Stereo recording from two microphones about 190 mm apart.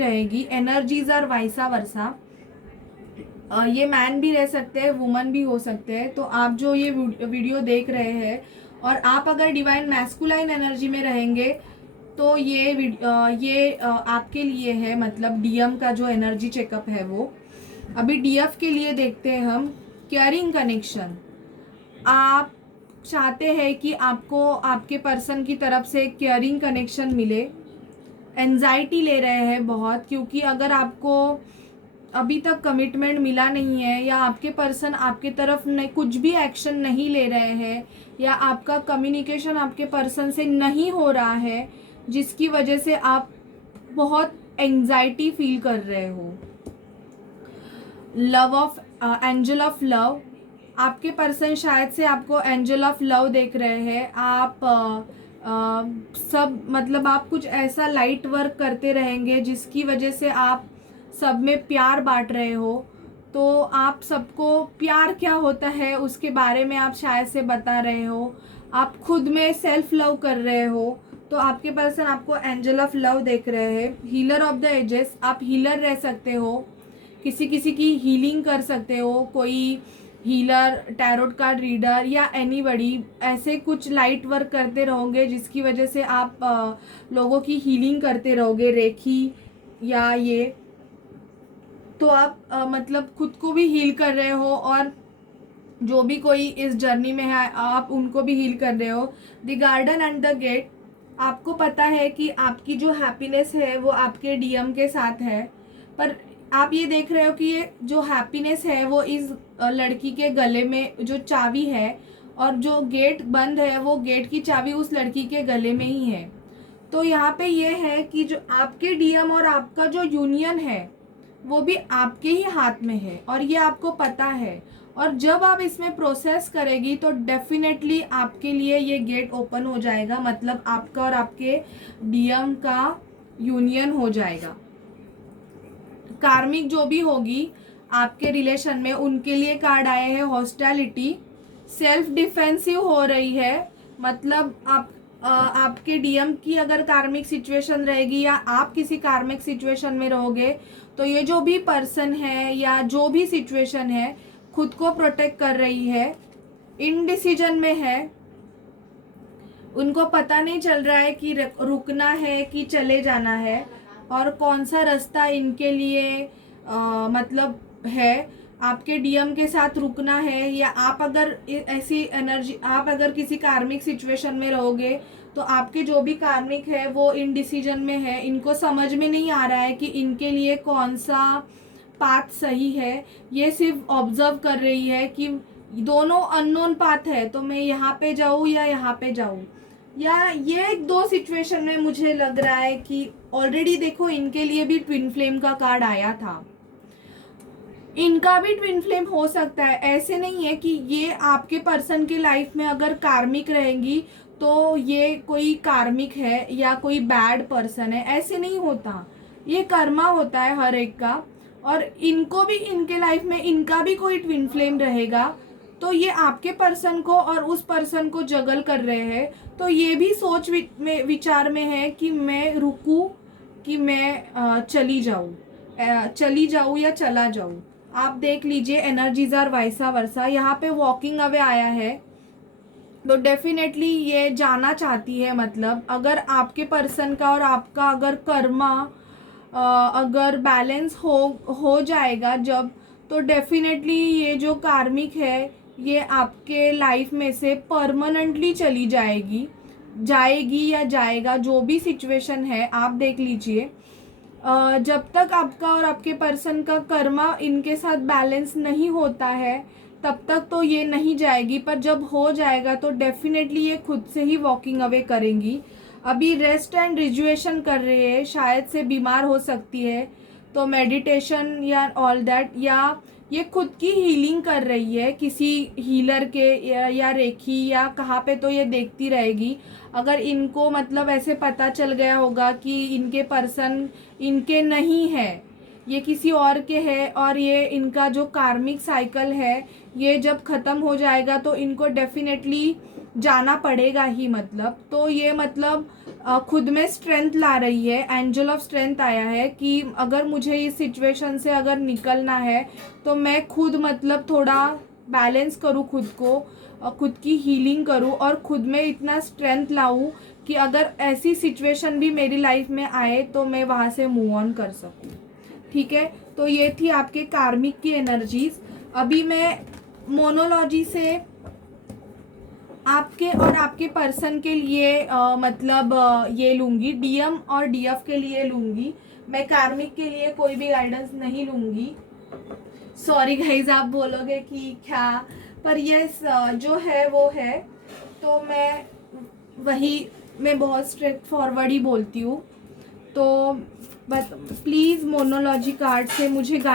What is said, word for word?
रहेगी। Energies are वाइसा वर्सा, ये man भी रह सकते हैं, वुमन भी हो सकते हैं। तो आप जो ये वीडियो देख रहे हैं और आप अगर डिवाइन मैस्कुलाइन एनर्जी में रहेंगे तो ये ये आपके लिए है, मतलब डीएम का जो एनर्जी चेकअप है वो। अभी डीएफ के लिए देखते हैं हम। केयरिंग कनेक्शन, आप चाहते हैं कि आपको आपके पर्सन की तरफ से केयरिंग कनेक्शन मिले। एंजाइटी ले रहे हैं बहुत, क्योंकि अगर आपको अभी तक कमिटमेंट मिला नहीं है या आपके पर्सन आपके तरफ नहीं कुछ भी एक्शन नहीं ले रहे हैं या आपका कम्युनिकेशन आपके पर्सन से नहीं हो रहा है, जिसकी वजह से आप बहुत एंजाइटी फील कर रहे हो। Love of angel of love, आपके पर्सन शायद से आपको एंजल ऑफ लव देख रहे हैं। आप uh, uh, सब मतलब आप कुछ ऐसा लाइट वर्क करते रहेंगे जिसकी वजह से आप सब में प्यार बांट रहे हो। तो आप सबको प्यार क्या होता है उसके बारे में आप शायद से बता रहे हो। आप खुद में सेल्फ लव कर रहे हो, तो आपके पर्सन आपको एंजल ऑफ लव देख रहे हैं। हीलर ऑफ द एजेस, आप हीलर रह सकते हो, किसी किसी की हीलिंग कर सकते हो, कोई हीलर, टैरोट कार्ड रीडर या एनीबडी, ऐसे कुछ लाइट वर्क करते रहोगे जिसकी वजह से आप आ, लोगों की हीलिंग करते रहोगे, रेखी या ये। तो आप आ, मतलब खुद को भी हील कर रहे हो और जो भी कोई इस जर्नी में है आप उनको भी हील कर रहे हो। The garden and the gate, आपको पता है कि आपकी जो हैप्पीनेस है वो आपके डीएम के साथ है, पर आप ये देख रहे हो कि ये जो हैप्पीनेस है वो इस लड़की के गले में जो चाबी है और जो गेट बंद है वो गेट की चाबी उस लड़की के गले में ही है। तो यहाँ पे ये है कि जो आपके डीएम और आपका जो यूनियन है वो भी आपके ही हाथ में है और ये आपको पता है। और जब आप इसमें प्रोसेस करेगी तो डेफिनेटली आपके लिए ये गेट ओपन हो जाएगा, मतलब आपका और आपके डीएम का यूनियन हो जाएगा। कार्मिक जो भी होगी आपके रिलेशन में, उनके लिए कार्ड आए हैं हॉस्टिलिटी। सेल्फ डिफेंसिव हो रही है, मतलब आप आ, आपके डीएम की अगर कार्मिक सिचुएशन रहेगी या आप किसी कार्मिक सिचुएशन में रहोगे तो ये जो भी पर्सन है या जो भी सिचुएशन है खुद को प्रोटेक्ट कर रही है, इनडिसीजन में है। उनको पता नहीं चल रहा है कि रुकना है कि चले जाना है और कौन सा रास्ता इनके लिए आ, मतलब है। आपके डीएम के साथ रुकना है या आप अगर ऐसी एनर्जी, आप अगर किसी कार्मिक सिचुएशन में रहोगे तो आपके जो भी कार्मिक है वो इनडिसीजन में है। इनको समझ में नहीं आ रहा है कि इनके लिए कौन सा पाथ सही है। ये सिर्फ ऑब्जर्व कर रही है कि दोनों अननोन पाथ है, तो मैं यहाँ पे जाऊँ या यहाँ पे जाऊँ। या ये दो सिचुएशन में मुझे लग रहा है कि ऑलरेडी देखो इनके लिए भी ट्विन फ्लेम का कार्ड आया था, इनका भी ट्विन फ्लेम हो सकता है। ऐसे नहीं है कि ये आपके पर्सन के लाइफ में अगर कार्मिक रहेंगी तो ये कोई कार्मिक है या कोई बैड पर्सन है, ऐसे नहीं होता। ये कर्मा होता है हर एक का, और इनको भी इनके लाइफ में इनका भी कोई ट्विन फ्लेम रहेगा तो ये आपके पर्सन को और उस पर्सन को जगल कर रहे हैं। तो ये भी सोच में विचार में है कि मैं रुकूं कि मैं चली जाऊं चली जाऊं या चला जाऊं। आप देख लीजिए एनर्जीज आर वाइसा वर्सा, यहाँ पे वॉकिंग अवे आया है तो डेफिनेटली ये जाना चाहती है। मतलब अगर आपके पर्सन का और आपका अगर कर्मा अगर बैलेंस हो हो जाएगा जब, तो डेफिनेटली ये जो कार्मिक है ये आपके लाइफ में से परमानेंटली चली जाएगी जाएगी या जाएगा, जो भी सिचुएशन है आप देख लीजिए। जब तक आपका और आपके पर्सन का कर्मा इनके साथ बैलेंस नहीं होता है तब तक तो ये नहीं जाएगी, पर जब हो जाएगा तो डेफिनेटली ये खुद से ही वॉकिंग अवे करेंगी। अभी रेस्ट एंड रिजुएशन कर रहे हैं, शायद से बीमार हो सकती है तो मेडिटेशन या ऑल दैट, या ये खुद की हीलिंग कर रही है किसी हीलर के या, या रेखी या कहाँ पे, तो ये देखती रहेगी। अगर इनको मतलब ऐसे पता चल गया होगा कि इनके पर्सन इनके नहीं है, ये किसी और के है, और ये इनका जो कार्मिक साइकिल है ये जब ख़त्म हो जाएगा तो इनको डेफिनेटली जाना पड़ेगा ही। मतलब तो ये मतलब खुद में स्ट्रेंथ ला रही है, एंजल ऑफ स्ट्रेंथ आया है कि अगर मुझे इस सिचुएशन से अगर निकलना है तो मैं खुद मतलब थोड़ा बैलेंस करूँ खुद को, खुद की हीलिंग करूँ और खुद में इतना स्ट्रेंथ लाऊँ कि अगर ऐसी सिचुएशन भी मेरी लाइफ में आए तो मैं वहाँ से मूव ऑन कर सकूँ। ठीक है, तो ये थी आपके कार्मिक की एनर्जीज। अभी मैं मोनोलॉजी से आपके और आपके पर्सन के लिए आ, मतलब आ, ये लूँगी, डीएम और डीएफ के लिए लूँगी। मैं कार्मिक के लिए कोई भी गाइडेंस नहीं लूँगी। सॉरी गाइज, आप बोलोगे कि क्या, पर ये जो है वो है, तो मैं वही मैं बहुत स्ट्रेट फॉरवर्ड ही बोलती हूँ। तो बस प्लीज़ मोनोलॉजी कार्ड से मुझे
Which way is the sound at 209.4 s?
35° right (ahead or behind).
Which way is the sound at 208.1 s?
35° right (ahead or behind).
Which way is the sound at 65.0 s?
35° right (ahead or behind).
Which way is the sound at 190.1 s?
35° right (ahead or behind).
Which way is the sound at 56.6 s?
30° right (ahead or behind).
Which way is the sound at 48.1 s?
30° right (ahead or behind).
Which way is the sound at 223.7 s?
35° right (ahead or behind).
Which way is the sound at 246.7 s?
35° right (ahead or behind).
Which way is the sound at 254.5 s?
35° right (ahead or behind).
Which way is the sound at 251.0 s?
35° right (ahead or behind).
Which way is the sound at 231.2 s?
35° right (ahead or behind).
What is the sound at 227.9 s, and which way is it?
A woman's voice, 40° right (ahead or behind).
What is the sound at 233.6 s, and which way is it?
A woman's voice, 35° right (ahead or behind).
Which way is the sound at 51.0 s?
30° right (ahead or behind).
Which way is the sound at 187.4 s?
35° right (ahead or behind).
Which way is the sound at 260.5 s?
35° right (ahead or behind).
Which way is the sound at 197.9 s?
35° right (ahead or behind).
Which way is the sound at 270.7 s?
35° right (ahead or behind).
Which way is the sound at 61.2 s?
35° right (ahead or behind).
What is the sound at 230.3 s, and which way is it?
A woman's voice, 35° right (ahead or behind).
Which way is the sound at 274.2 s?
35° right (ahead or behind).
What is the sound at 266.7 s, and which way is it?
Speech, 35° right (ahead or behind).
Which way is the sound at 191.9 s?
40° right (ahead or behind).